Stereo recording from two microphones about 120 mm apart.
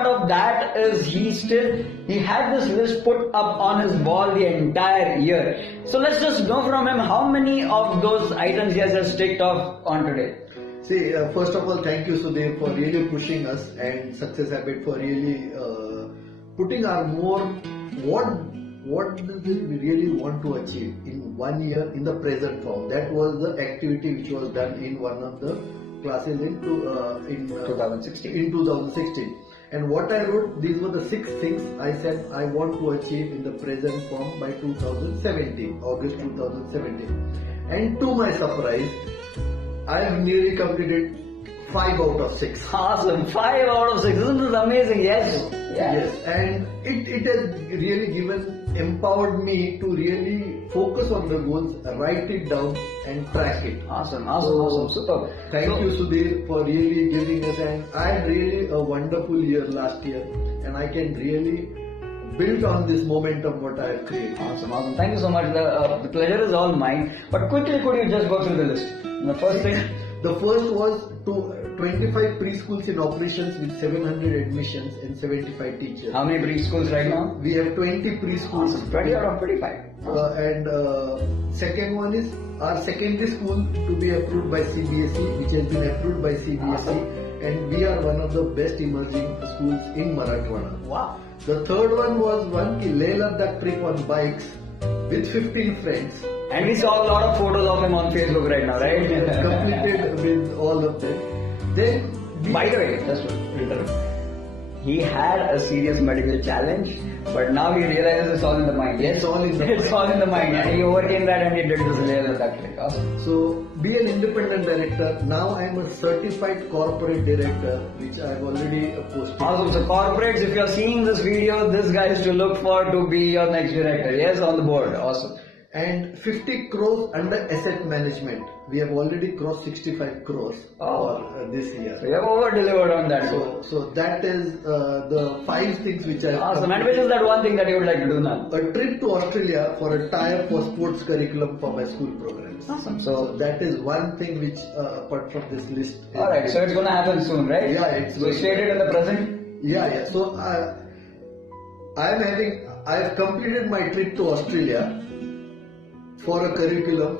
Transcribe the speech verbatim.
of that is he still, he had this list put up on his wall the entire year. So let's just know from him how many of those items he has just ticked off on today. See, uh, first of all, thank you Sudev for really pushing us, and Success Habit for really uh, putting our more, what what do we really want to achieve in one year in the present form. That was the activity which was done in one of the classes in, to, uh, in uh, twenty sixteen. In twenty sixteen. And what I wrote, these were the six things I said I want to achieve in the present form by two thousand seventeen, August two thousand seventeen. And to my surprise, I have nearly completed five out of six. Awesome, five out of six. Isn't this amazing? Yes. Yes. Yes. And it, it has really given, empowered me to really focus on the goals, write it down and track it. Awesome, awesome, so, awesome, super. Thank so, you Sudhir for really giving us, and I had really a wonderful year last year, and I can really build on this momentum what I have created. Awesome, awesome. Thank you so much. The, uh, the pleasure is all mine. But quickly, could you just go through the list? The first thing. The first was to twenty-five preschools in operations with seven hundred admissions and seventy-five teachers. How many preschools right now? We have twenty preschools. Awesome. twenty out of twenty-five. Uh, and uh, second one is our secondary school to be approved by C B S E, which has been approved by C B S E. Awesome. And we are one of the best emerging schools in Marathwada. Wow. The third one was one Leh Ladakh trip on bikes with fifteen friends. And we saw a lot of photos of him on Facebook right now, right? Completed with all of them. Then, by the way, just to interrupt, he had a serious medical challenge, but now he realizes it's all in the mind. Yes, it's all in the it's mind. all in the mind. And he overcame that and he did this Leh Ladakh trip. Awesome. So, be an independent director. Now I am a certified corporate director, which I have already posted. Awesome. So, corporates, if you are seeing this video, this guy is to look for to be your next director. Yes, on the board. Awesome. And fifty crores under asset management. We have already crossed sixty-five crores oh. for uh, this year. So you have over delivered on that. So, so that is uh, the five things which I awesome. And which is that one thing that you would like to do now? A trip to Australia for a tie-up for sports curriculum for my school programs. Awesome. So, so that is one thing which uh, apart from this list. Alright, so it's going to happen soon, right? Yeah, it's so stated in the present? Yeah, yeah. So uh, I am having, I have completed my trip to Australia for a curriculum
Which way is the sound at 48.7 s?
20° right (ahead or behind).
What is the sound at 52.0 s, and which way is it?
Music, 20° right (ahead or behind).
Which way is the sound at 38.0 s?
20° right (ahead or behind).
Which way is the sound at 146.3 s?
Centre (ahead or behind).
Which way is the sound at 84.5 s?
20° right (ahead or behind).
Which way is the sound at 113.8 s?
20° right (ahead or behind).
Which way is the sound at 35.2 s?
20° right (ahead or behind).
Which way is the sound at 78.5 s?
20° left (ahead or behind).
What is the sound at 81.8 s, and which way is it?
Speech, 25° right (ahead or behind).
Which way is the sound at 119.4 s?
20° left (ahead or behind).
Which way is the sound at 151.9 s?
25° right (ahead or behind).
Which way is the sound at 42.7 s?
15° left (ahead or behind).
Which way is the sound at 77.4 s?
25° right (ahead or behind).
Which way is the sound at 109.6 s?
15° left (ahead or behind).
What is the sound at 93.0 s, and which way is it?
Speech, 20° right (ahead or behind).